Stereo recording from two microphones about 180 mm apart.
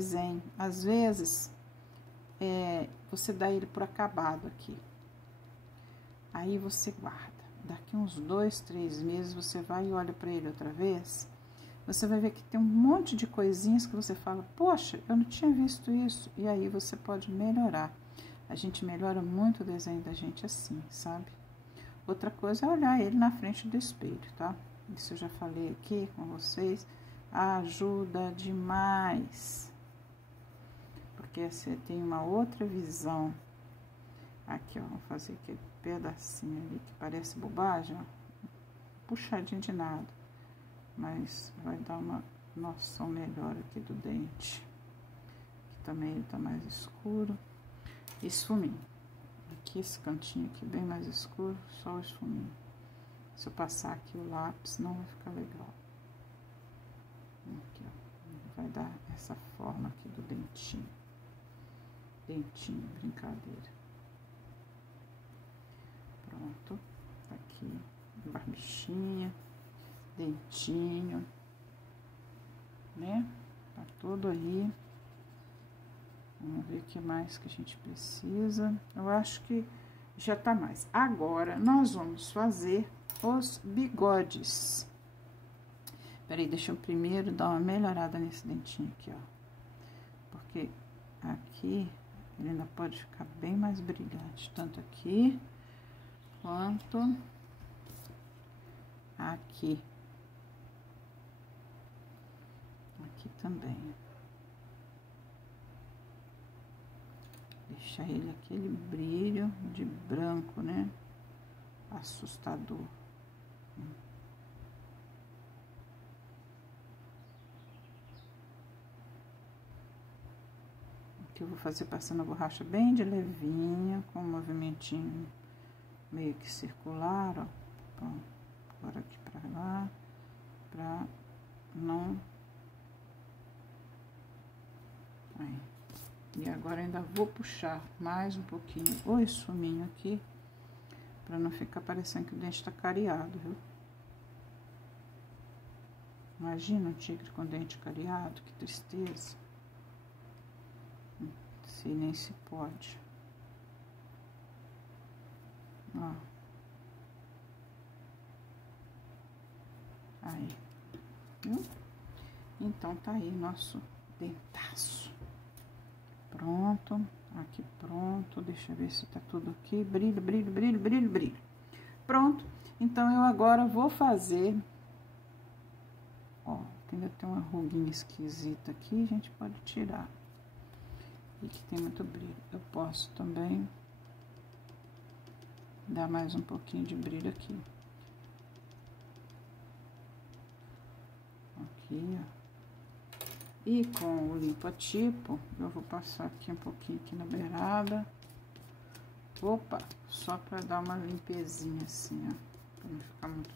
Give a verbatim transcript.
desenho. Às vezes, é, você dá ele por acabado aqui. Aí você guarda. Daqui uns dois, três meses, você vai e olha pra ele outra vez. Você vai ver que tem um monte de coisinhas que você fala, poxa, eu não tinha visto isso. E aí você pode melhorar. A gente melhora muito o desenho da gente assim, sabe? Outra coisa é olhar ele na frente do espelho, tá? Isso eu já falei aqui com vocês. Ajuda demais. Porque você tem uma outra visão. Aqui, ó, vou fazer aquele pedacinho ali que parece bobagem, ó. Puxadinho de nada. Mas vai dar uma noção melhor aqui do dente. Aqui também ele tá mais escuro. Esfuminho. Aqui esse cantinho aqui bem mais escuro, só o esfuminho. Se eu passar aqui o lápis, não vai ficar legal. Aqui, ó. Vai dar essa forma aqui do dentinho. Dentinho, brincadeira. Pronto. Tá aqui, barbichinha, dentinho, né? Tá tudo aí. Vamos ver o que mais que a gente precisa. Eu acho que já tá mais. Agora, nós vamos fazer os bigodes. Peraí, deixa eu primeiro dar uma melhorada nesse dentinho aqui, ó. Porque aqui ele ainda pode ficar bem mais brilhante. Tanto aqui, quanto aqui. Aqui também. Deixar ele aquele brilho de branco, né? Assustador. Aqui eu vou fazer passando a borracha bem de levinha, com um movimentinho meio que circular, ó. Bom, agora aqui pra lá, pra não... Aí. E agora ainda vou puxar mais um pouquinho o esfuminho aqui, pra não ficar parecendo que o dente tá cariado, viu? Imagina um tigre com dente cariado, que tristeza. Se nem se pode. Ó. Aí. Viu? Então, tá aí nosso dentaço. Pronto, aqui pronto, deixa eu ver se tá tudo aqui, brilho, brilho, brilho, brilho, brilho. Pronto, então eu agora vou fazer, ó, ainda tem uma ruguinha esquisita aqui, a gente pode tirar. E que tem muito brilho. Eu posso também dar mais um pouquinho de brilho aqui. Aqui, ó. E com o limpa-tipo, eu vou passar aqui um pouquinho aqui na beirada. Opa, só pra dar uma limpezinha assim, ó. Pra não ficar muito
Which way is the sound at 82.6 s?
15° left (ahead or behind).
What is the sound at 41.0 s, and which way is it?
A woman's voice, 15° left (ahead or behind).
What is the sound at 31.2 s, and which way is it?
A woman's voice, 15° left (ahead or behind).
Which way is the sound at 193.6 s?
10° left (ahead or behind).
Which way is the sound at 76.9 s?
25° left (ahead or behind).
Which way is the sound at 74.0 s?
15° left (ahead or behind).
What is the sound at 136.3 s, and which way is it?
Speech, 5° left (ahead or behind).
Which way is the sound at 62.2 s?
20° left (ahead or behind).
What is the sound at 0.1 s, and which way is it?
A woman's voice, 20° left (ahead or behind).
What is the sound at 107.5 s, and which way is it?
Speech, 20° left (ahead or behind).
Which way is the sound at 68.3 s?
15° left (ahead or behind).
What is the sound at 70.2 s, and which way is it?
Speech, 20° left (ahead or behind).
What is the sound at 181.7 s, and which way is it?
Speech, 20° left (ahead or behind).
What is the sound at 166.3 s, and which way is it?
Speech, 15° left (ahead or behind).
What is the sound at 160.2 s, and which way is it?
Speech, 20° left (ahead or behind).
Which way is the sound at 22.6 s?
20° left (ahead or behind).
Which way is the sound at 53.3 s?
20° left (ahead or behind).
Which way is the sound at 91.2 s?
15° left (ahead or behind).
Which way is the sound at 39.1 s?
15° left (ahead or behind).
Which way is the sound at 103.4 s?
20° left (ahead or behind).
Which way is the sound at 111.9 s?
15° left (ahead or behind).